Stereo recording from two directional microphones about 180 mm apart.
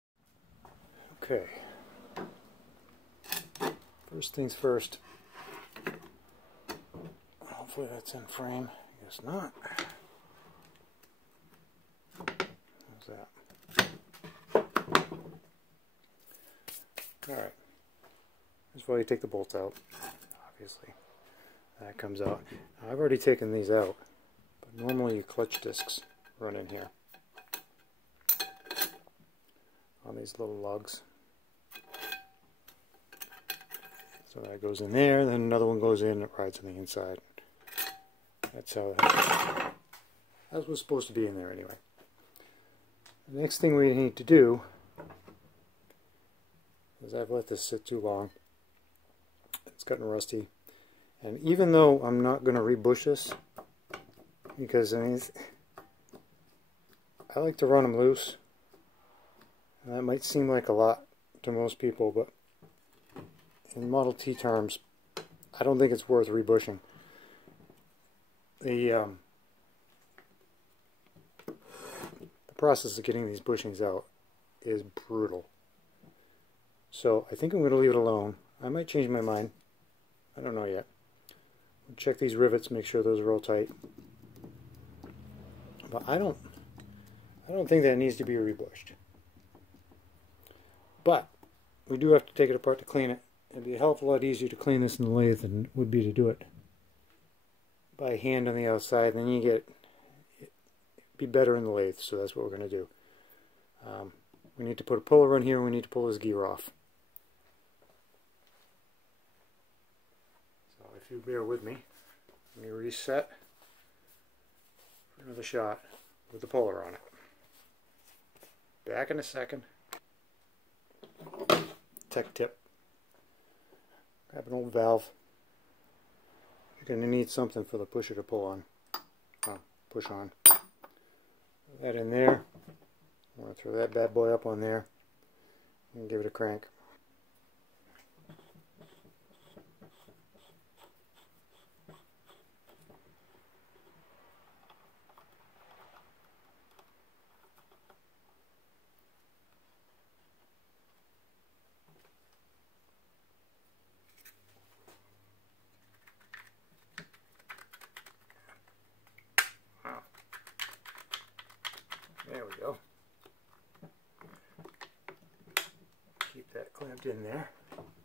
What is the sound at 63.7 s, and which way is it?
Speech, 30° left (ahead or behind).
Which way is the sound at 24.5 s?
25° left (ahead or behind).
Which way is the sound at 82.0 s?
30° left (ahead or behind).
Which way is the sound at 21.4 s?
10° left (ahead or behind).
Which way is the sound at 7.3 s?
20° left (ahead or behind).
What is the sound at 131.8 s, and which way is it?
Speech, 35° left (ahead or behind).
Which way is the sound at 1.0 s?
30° left (ahead or behind).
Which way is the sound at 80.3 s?
30° left (ahead or behind).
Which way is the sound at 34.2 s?
40° left (ahead or behind).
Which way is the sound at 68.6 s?
35° left (ahead or behind).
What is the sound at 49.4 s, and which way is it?
Tick-tock, 30° left (ahead or behind).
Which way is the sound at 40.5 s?
30° left (ahead or behind).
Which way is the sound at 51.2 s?
25° left (ahead or behind).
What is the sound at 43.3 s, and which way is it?
Speech, 25° left (ahead or behind).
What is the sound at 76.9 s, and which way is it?
Speech, 30° left (ahead or behind).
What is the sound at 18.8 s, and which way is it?
Speech, 15° left (ahead or behind).